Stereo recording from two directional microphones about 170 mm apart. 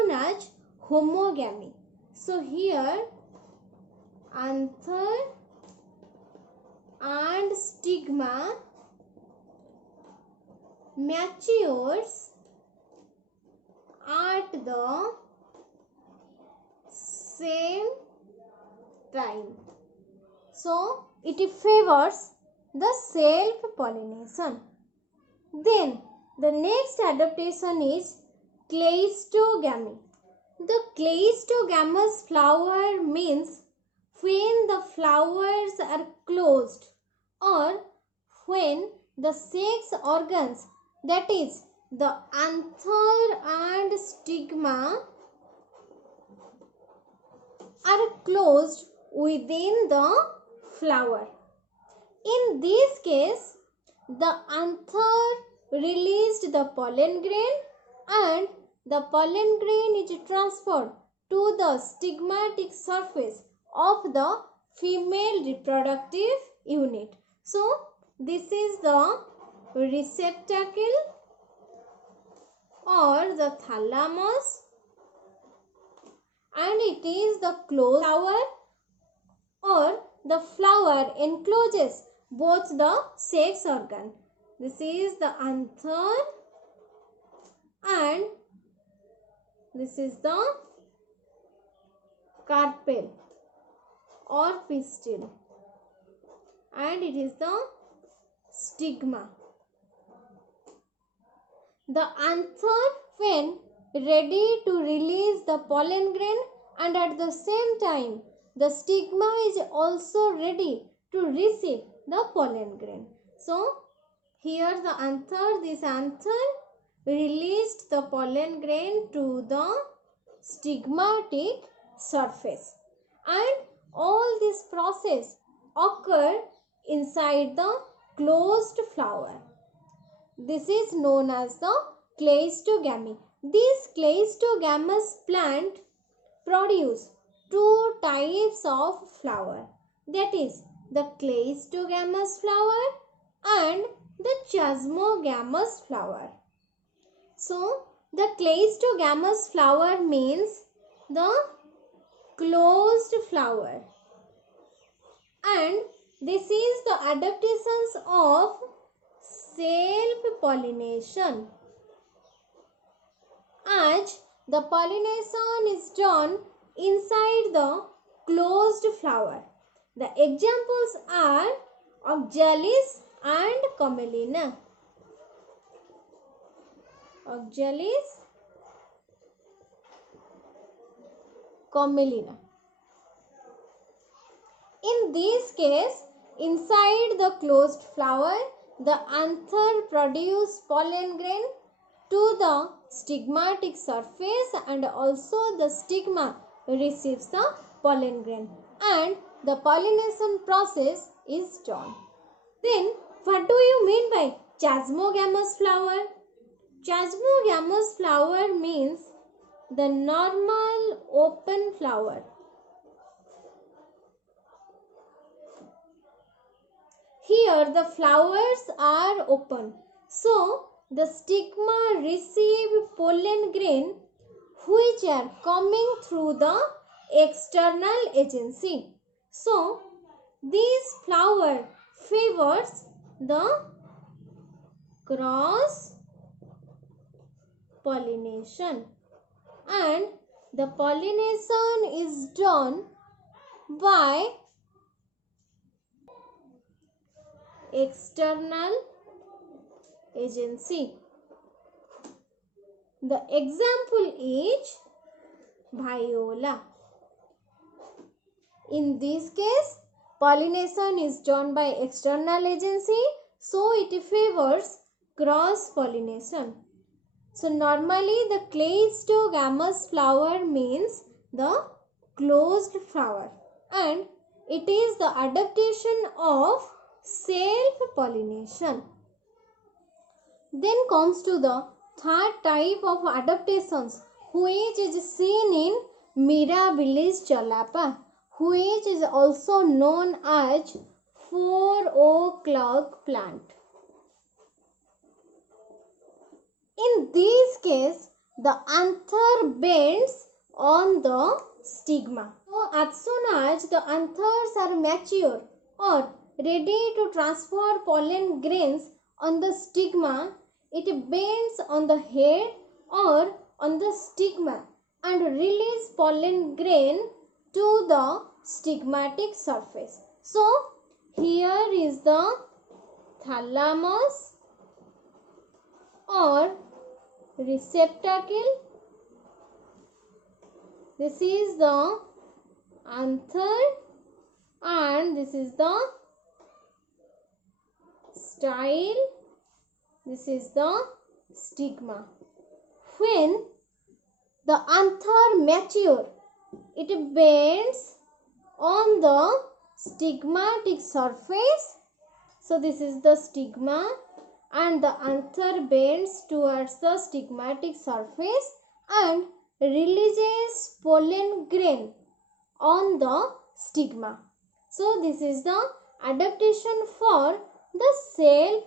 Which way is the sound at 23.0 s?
15° right (ahead or behind).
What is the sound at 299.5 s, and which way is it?
A child's voice, 30° right (ahead or behind).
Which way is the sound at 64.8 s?
30° right (ahead or behind).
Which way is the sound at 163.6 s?
40° right (ahead or behind).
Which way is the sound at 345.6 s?
25° right (ahead or behind).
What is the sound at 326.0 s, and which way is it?
A child's voice, 30° right (ahead or behind).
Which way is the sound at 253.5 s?
40° right (ahead or behind).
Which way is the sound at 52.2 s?
25° right (ahead or behind).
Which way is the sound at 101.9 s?
40° right (ahead or behind).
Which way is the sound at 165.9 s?
30° right (ahead or behind).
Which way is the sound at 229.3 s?
35° right (ahead or behind).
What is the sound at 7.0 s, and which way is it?
A woman's voice, 45° right (ahead or behind).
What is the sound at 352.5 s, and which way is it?
A woman's voice, 35° right (ahead or behind).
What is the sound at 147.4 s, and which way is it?
A child's voice, 40° right (ahead or behind).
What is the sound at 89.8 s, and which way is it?
A woman's voice, 50° right (ahead or behind).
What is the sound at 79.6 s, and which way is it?
A woman's voice, 40° right (ahead or behind).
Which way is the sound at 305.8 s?
35° right (ahead or behind).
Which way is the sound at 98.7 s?
45° right (ahead or behind).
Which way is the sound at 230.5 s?
40° right (ahead or behind).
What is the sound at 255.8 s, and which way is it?
A child's voice, 40° right (ahead or behind).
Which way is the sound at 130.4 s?
30° right (ahead or behind).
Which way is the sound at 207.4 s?
40° right (ahead or behind).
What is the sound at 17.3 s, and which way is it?
A woman's voice, 45° right (ahead or behind).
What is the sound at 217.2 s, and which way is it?
Child singing, 40° right (ahead or behind).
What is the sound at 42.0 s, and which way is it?
A woman's voice, 45° right (ahead or behind).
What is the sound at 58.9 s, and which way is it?
Child singing, 35° right (ahead or behind).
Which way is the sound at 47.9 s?
40° right (ahead or behind).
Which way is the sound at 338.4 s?
25° right (ahead or behind).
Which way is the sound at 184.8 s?
25° right (ahead or behind).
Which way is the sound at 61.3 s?
30° right (ahead or behind).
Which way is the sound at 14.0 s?
45° right (ahead or behind).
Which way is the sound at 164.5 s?
25° right (ahead or behind).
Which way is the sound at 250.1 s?
35° right (ahead or behind).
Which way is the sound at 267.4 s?
25° right (ahead or behind).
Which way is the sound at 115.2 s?
50° right (ahead or behind).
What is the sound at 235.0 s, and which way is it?
Child singing, 35° right (ahead or behind).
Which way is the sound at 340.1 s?
30° right (ahead or behind).